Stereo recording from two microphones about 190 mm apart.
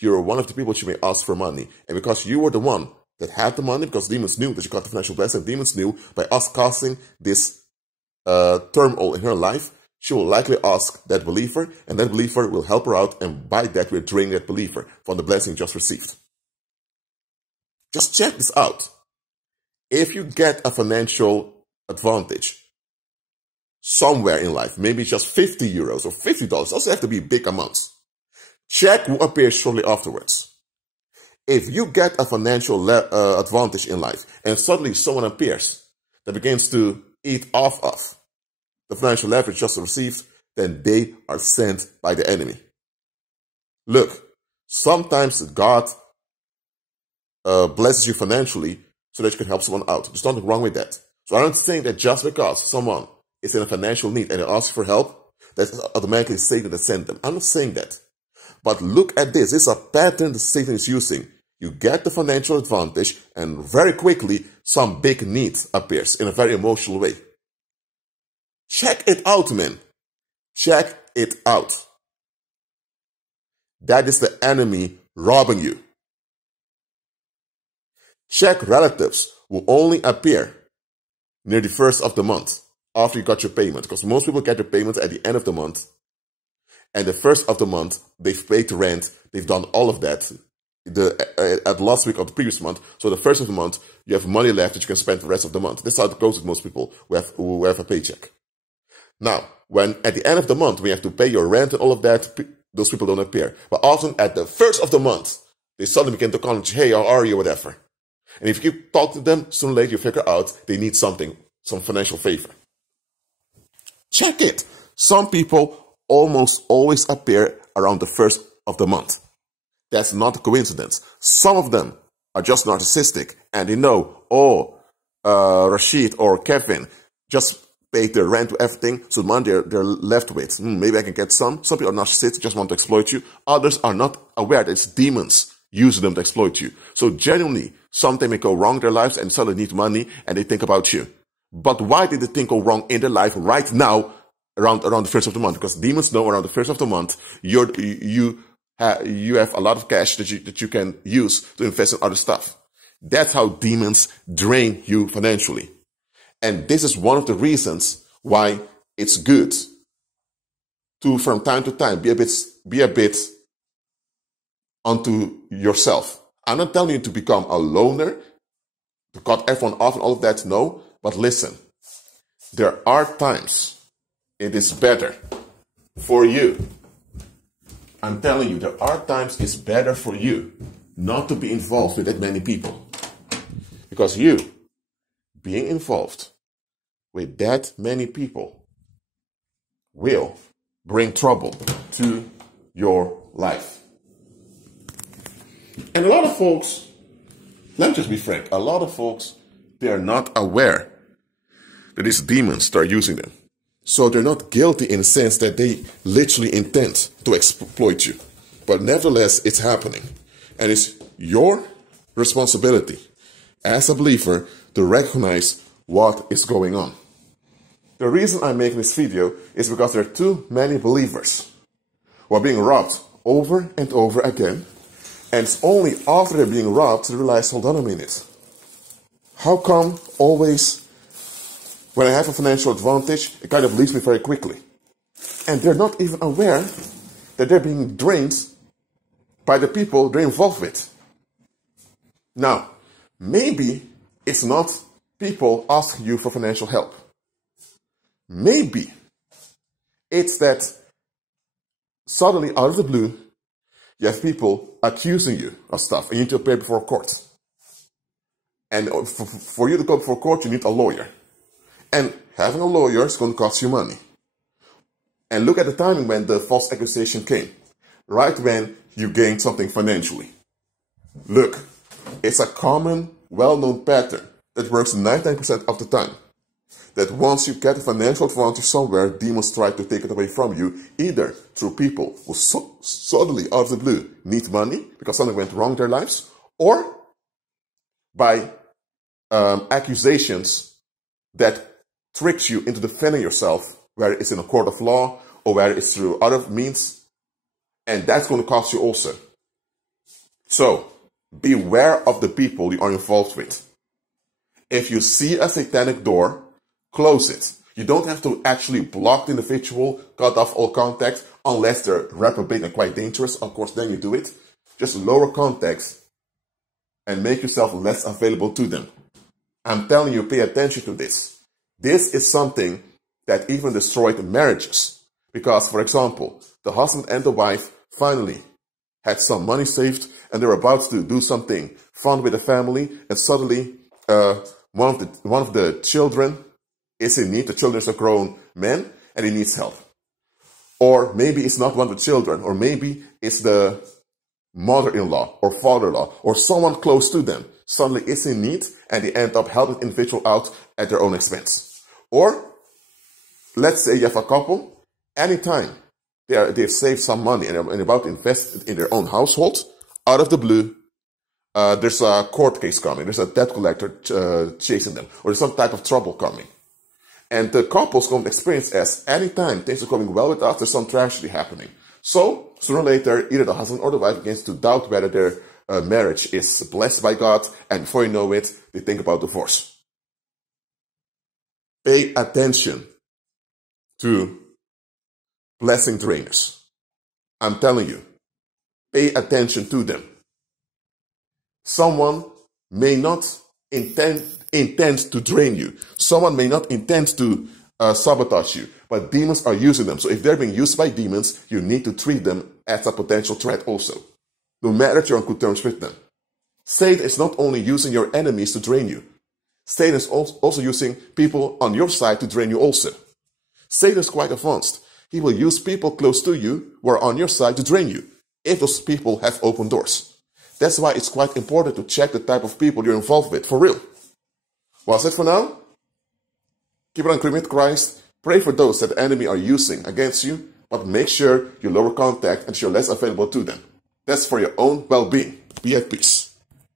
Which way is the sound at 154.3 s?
10° left (ahead or behind).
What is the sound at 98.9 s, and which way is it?
Sigh, 10° right (ahead or behind).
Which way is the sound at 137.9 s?
10° right (ahead or behind).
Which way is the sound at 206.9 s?
35° right (ahead or behind).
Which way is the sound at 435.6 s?
25° right (ahead or behind).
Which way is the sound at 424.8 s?
15° right (ahead or behind).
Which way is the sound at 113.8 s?
25° right (ahead or behind).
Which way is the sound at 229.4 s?
15° right (ahead or behind).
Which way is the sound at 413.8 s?
10° right (ahead or behind).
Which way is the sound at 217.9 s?
15° right (ahead or behind).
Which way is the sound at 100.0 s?
10° right (ahead or behind).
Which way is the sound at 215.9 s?
15° right (ahead or behind).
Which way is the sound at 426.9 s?
5° right (ahead or behind).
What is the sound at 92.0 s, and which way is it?
Speech, 10° right (ahead or behind).